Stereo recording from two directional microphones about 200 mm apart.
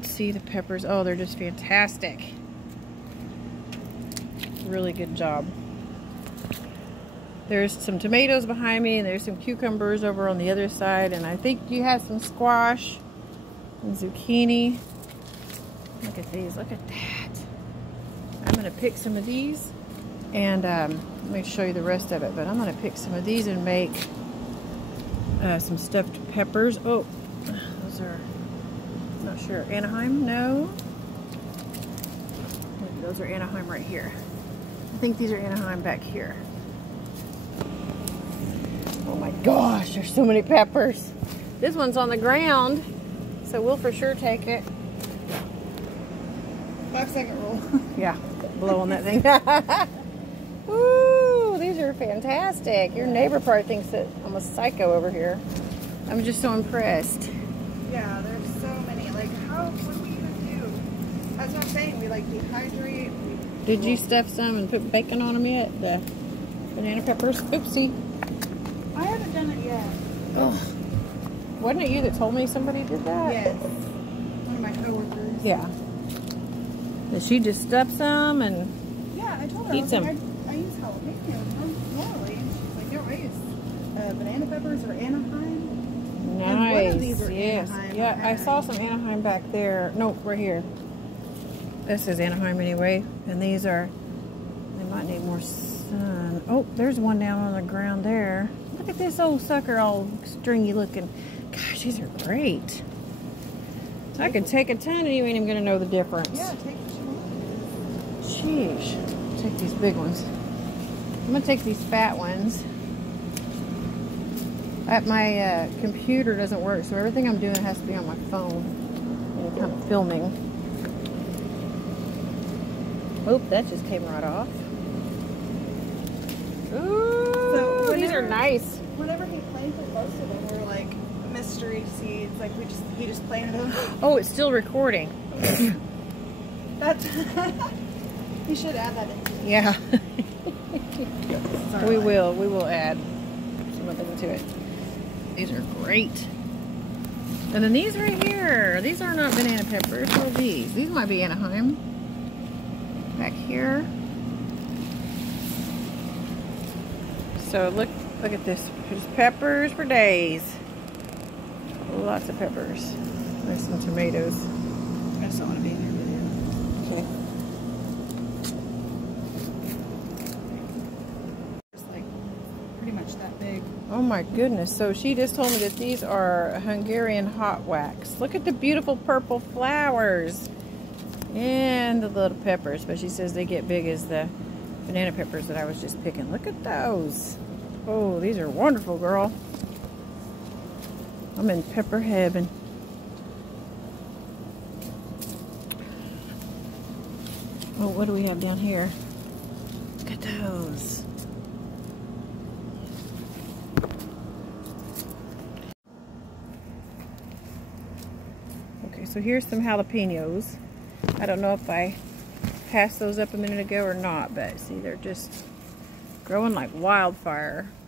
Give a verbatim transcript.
See the peppers. Oh, they're just fantastic. Really good job. There's some tomatoes behind me, and there's some cucumbers over on the other side, and I think you have some squash and zucchini. Look at these. Look at that. I'm going to pick some of these, and um, let me show you the rest of it, but I'm going to pick some of these and make uh, some stuffed peppers. Oh, those are, I'm not sure, Anaheim? No. Those are Anaheim right here. I think these are Anaheim back here. Oh my gosh, there's so many peppers. This one's on the ground, so we'll for sure take it. Five second rule. Yeah, blow on that thing. Ooh, these are fantastic. Your neighbor probably thinks that I'm a psycho over here. I'm just so impressed. Yeah, there's so many. Like, how, what do we even do? That's what I'm saying. We like dehydrate. We Did you stuff some and put bacon on them yet? The banana peppers? Oopsie. I haven't done it yet. Oh. Wasn't it you that told me somebody did that? Yes. One of my coworkers. Yeah. Did she just stuff some and yeah, I told her. Eat I some. Like, I, I use jalapenos normally. And she's like, no, I use uh, banana peppers or Anaheim. Nice. And one of these are yes. Anaheim. Yeah, I, I saw some Anaheim back there. No, right here. This is Anaheim anyway. And these are, they might need more sun. Oh, there's one down on the ground there. Look at this old sucker, all stringy looking. Gosh, these are great. I could take a ton and you ain't even going to know the difference. Yeah, take what you want. Sheesh. Take these big ones. I'm going to take these fat ones. At my uh, computer doesn't work, so everything I'm doing has to be on my phone. And kind of filming. Oop, that just came right off. Ooh, so whenever, these are nice. Whenever he planted most of them were like mystery seeds, like we just he just planted them. Oh, it's still recording. That's you should add that in. Yeah. we life. will. We will add some of them to it. These are great. And then these right here. These are not banana peppers. What are these? These might be Anaheim. Back here. So look, look at this. There's peppers for days. Lots of peppers. There's some tomatoes. I just don't want to be in your video. Okay. It's like pretty much that big. Oh my goodness. So she just told me that these are Hungarian hot wax. Look at the beautiful purple flowers. And the little peppers. But she says they get big as the banana peppers that I was just picking. Look at those. Oh, these are wonderful, girl. I'm in pepper heaven. Oh, what do we have down here? Look at those. Okay, so here's some jalapenos. I don't know if I passed those up a minute ago or not, but see, they're just growing like wildfire.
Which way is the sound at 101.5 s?
40° left (ahead or behind).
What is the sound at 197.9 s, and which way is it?
Speech, 30° left (ahead or behind).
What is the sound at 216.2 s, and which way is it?
Speech, 5° left (ahead or behind).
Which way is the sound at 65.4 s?
30° left (ahead or behind).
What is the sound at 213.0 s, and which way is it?
Speech, 20° left (ahead or behind).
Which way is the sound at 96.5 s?
50° left (ahead or behind).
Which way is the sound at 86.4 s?
30° left (ahead or behind).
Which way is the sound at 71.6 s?
25° left (ahead or behind).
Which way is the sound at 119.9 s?
10° left (ahead or behind).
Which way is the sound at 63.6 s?
40° left (ahead or behind).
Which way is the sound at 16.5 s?
5° left (ahead or behind).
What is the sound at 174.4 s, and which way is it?
Speech, 10° left (ahead or behind).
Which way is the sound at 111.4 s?
10° left (ahead or behind).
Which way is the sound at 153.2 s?
10° left (ahead or behind).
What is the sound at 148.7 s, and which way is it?
Speech, 15° left (ahead or behind).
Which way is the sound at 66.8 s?
35° left (ahead or behind).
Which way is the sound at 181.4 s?
Centre (ahead or behind).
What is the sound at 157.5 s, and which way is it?
Speech, 5° left (ahead or behind).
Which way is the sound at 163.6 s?
10° left (ahead or behind).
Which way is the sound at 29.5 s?
15° left (ahead or behind).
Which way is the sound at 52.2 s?
5° left (ahead or behind).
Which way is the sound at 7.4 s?
15° left (ahead or behind).